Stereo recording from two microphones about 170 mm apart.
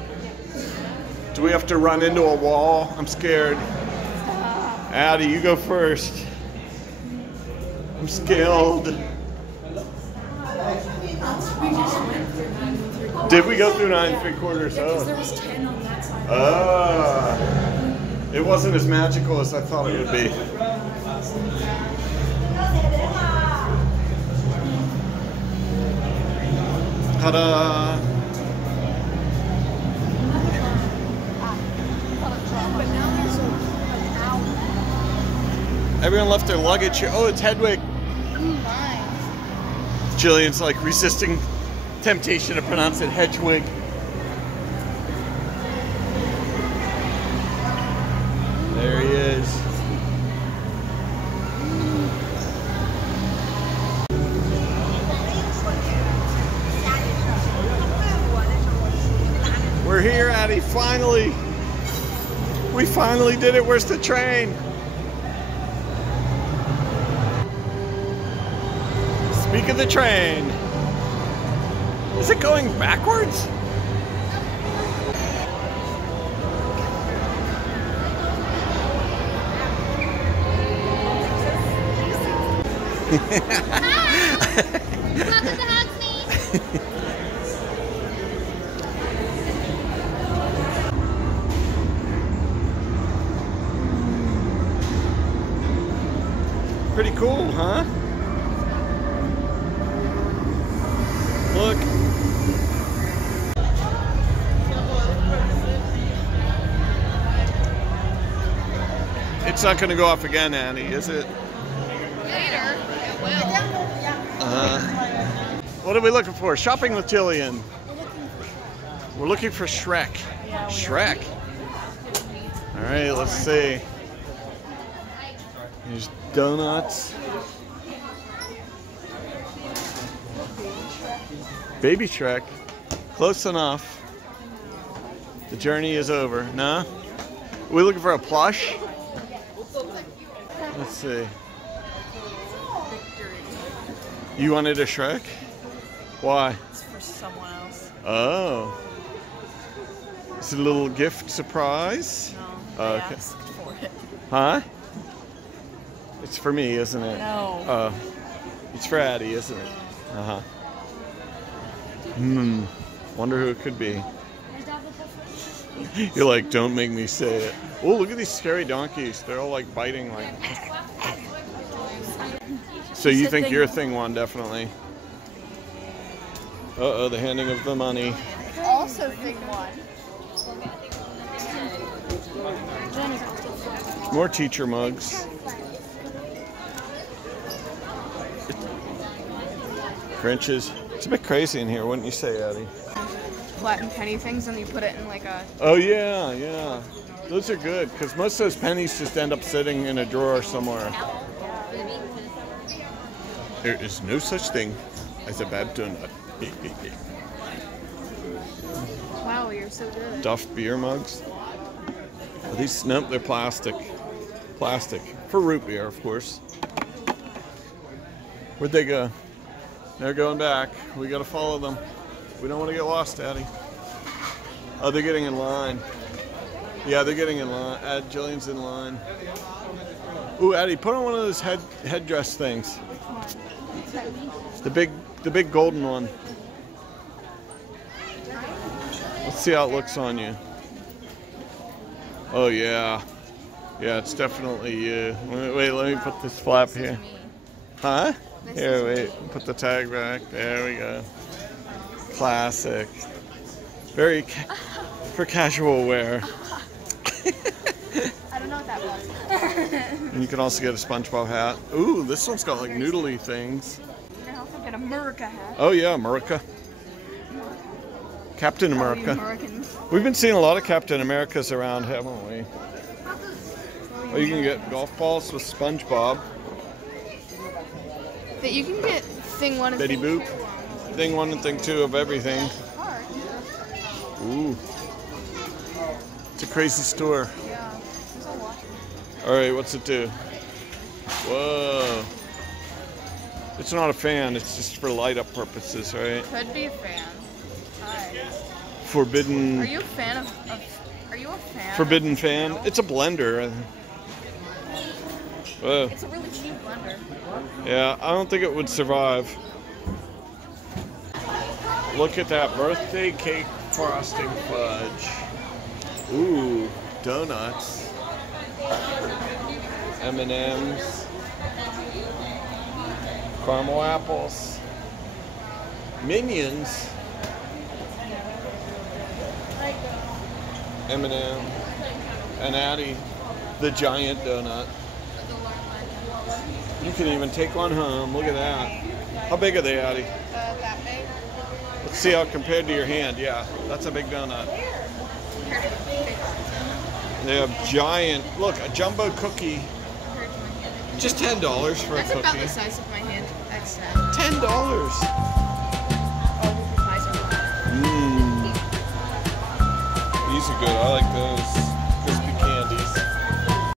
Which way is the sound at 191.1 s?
Centre (ahead or behind).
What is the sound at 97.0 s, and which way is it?
Speech, centre (ahead or behind).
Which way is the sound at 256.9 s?
Centre (ahead or behind).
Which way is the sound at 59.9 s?
5° right (ahead or behind).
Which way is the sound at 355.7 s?
Centre (ahead or behind).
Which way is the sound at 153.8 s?
10° right (ahead or behind).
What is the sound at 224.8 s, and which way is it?
A man's voice, 10° right (ahead or behind).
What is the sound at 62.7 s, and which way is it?
Speech, 10° right (ahead or behind).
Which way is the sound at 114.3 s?
5° right (ahead or behind).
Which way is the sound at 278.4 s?
60° right (ahead or behind).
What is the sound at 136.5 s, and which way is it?
Speech, 5° right (ahead or behind).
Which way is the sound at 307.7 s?
Centre (ahead or behind).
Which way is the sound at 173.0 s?
Centre (ahead or behind).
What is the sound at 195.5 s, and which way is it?
Speech, 10° left (ahead or behind).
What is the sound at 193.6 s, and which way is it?
Speech, 5° right (ahead or behind).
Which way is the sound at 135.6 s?
Centre (ahead or behind).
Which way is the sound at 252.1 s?
Centre (ahead or behind).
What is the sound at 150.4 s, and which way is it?
Speech, 5° right (ahead or behind).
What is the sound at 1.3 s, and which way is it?
Speech, 10° right (ahead or behind).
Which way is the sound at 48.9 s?
10° left (ahead or behind).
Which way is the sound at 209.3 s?
60° left (ahead or behind).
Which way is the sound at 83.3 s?
10° left (ahead or behind).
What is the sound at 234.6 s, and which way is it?
A man's voice, centre (ahead or behind).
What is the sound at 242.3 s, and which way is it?
A man's voice, centre (ahead or behind).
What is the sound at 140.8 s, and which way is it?
Speech, 5° right (ahead or behind).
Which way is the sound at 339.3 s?
5° right (ahead or behind).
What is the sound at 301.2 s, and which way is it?
Speech, centre (ahead or behind).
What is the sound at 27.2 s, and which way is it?
Speech, centre (ahead or behind).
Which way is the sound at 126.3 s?
20° left (ahead or behind).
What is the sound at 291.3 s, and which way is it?
Speech, 5° right (ahead or behind).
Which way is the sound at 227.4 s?
Centre (ahead or behind).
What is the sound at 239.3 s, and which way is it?
A man's voice, centre (ahead or behind).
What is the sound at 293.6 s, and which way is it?
Speech, 5° right (ahead or behind).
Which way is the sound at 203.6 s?
5° left (ahead or behind).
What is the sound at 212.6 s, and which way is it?
Speech, 5° right (ahead or behind).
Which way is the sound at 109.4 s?
Centre (ahead or behind).